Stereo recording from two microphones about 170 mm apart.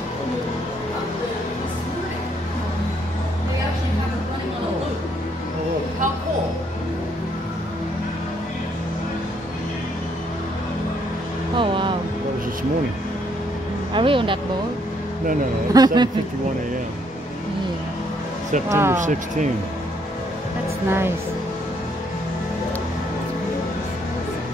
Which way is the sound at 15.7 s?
25° right (ahead or behind).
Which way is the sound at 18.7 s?
15° right (ahead or behind).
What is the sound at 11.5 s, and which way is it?
Vehicle, 30° right (ahead or behind).